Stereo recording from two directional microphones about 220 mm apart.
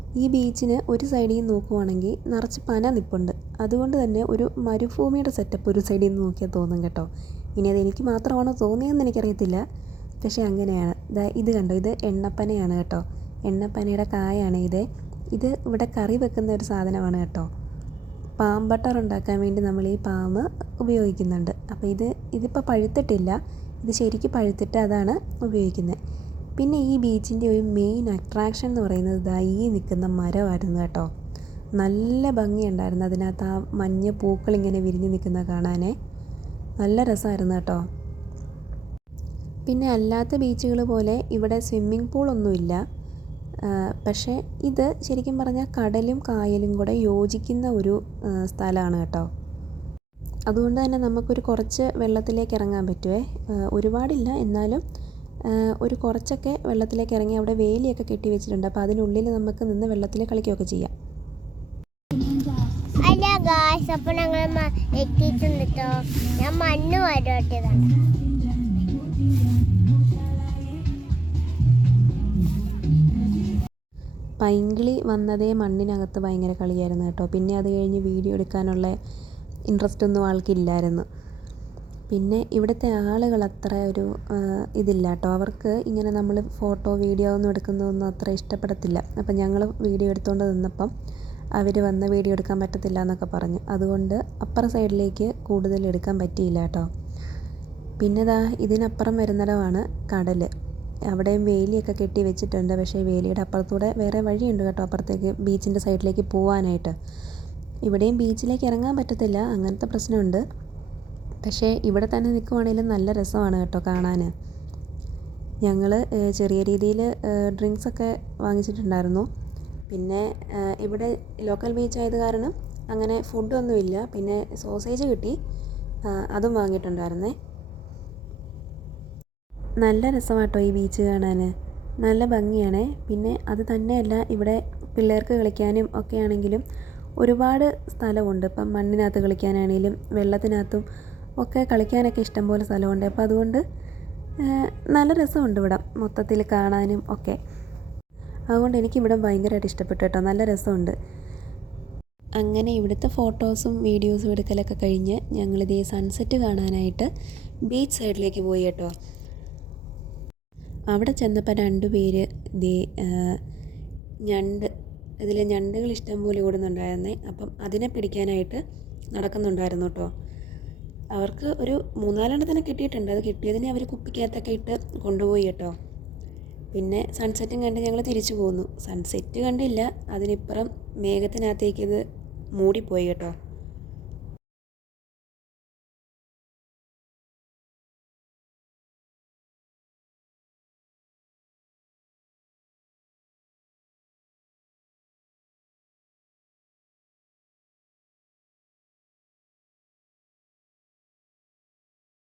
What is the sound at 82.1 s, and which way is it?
A woman's voice, 25° right (ahead or behind).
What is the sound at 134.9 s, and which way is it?
A woman's voice, 15° right (ahead or behind).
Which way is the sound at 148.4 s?
15° right (ahead or behind).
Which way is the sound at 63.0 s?
Centre (ahead or behind).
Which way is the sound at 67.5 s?
Centre (ahead or behind).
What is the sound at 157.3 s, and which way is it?
A woman's voice, 30° right (ahead or behind).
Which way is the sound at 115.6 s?
20° right (ahead or behind).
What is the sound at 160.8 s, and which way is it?
A woman's voice, 30° right (ahead or behind).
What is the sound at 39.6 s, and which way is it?
A woman's voice, 15° right (ahead or behind).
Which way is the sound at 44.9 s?
15° right (ahead or behind).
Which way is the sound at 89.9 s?
20° right (ahead or behind).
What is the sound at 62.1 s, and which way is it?
Music, centre (ahead or behind).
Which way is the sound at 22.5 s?
15° right (ahead or behind).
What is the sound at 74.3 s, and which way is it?
A woman's voice, 25° right (ahead or behind).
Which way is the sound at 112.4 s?
20° right (ahead or behind).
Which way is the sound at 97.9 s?
20° right (ahead or behind).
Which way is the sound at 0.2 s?
15° right (ahead or behind).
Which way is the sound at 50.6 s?
20° right (ahead or behind).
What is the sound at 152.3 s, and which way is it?
A woman's voice, 30° right (ahead or behind).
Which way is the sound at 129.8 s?
15° right (ahead or behind).